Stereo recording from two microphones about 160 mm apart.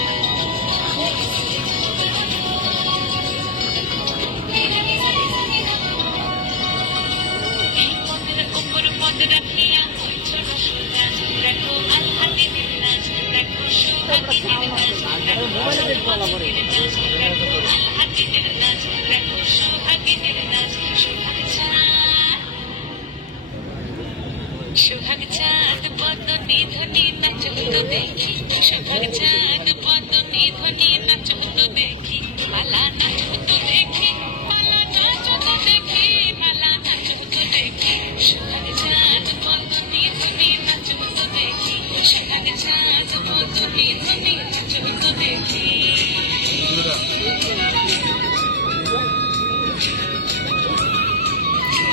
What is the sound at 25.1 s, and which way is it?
Vehicle, 55° right (ahead or behind).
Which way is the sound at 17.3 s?
55° right (ahead or behind).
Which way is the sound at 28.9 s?
60° right (ahead or behind).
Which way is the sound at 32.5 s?
50° right (ahead or behind).